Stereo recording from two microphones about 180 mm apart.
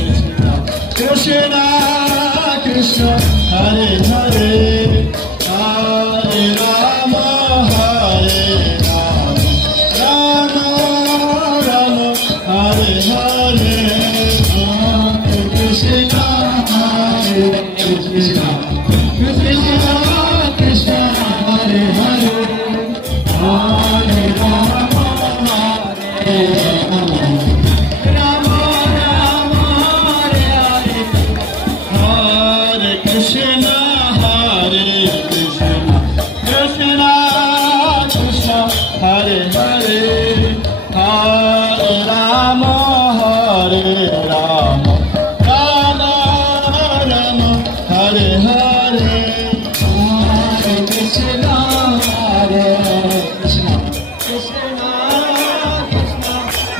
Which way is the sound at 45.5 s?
30° right (ahead or behind).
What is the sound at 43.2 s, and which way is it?
Music, 25° left (ahead or behind).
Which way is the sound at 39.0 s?
55° left (ahead or behind).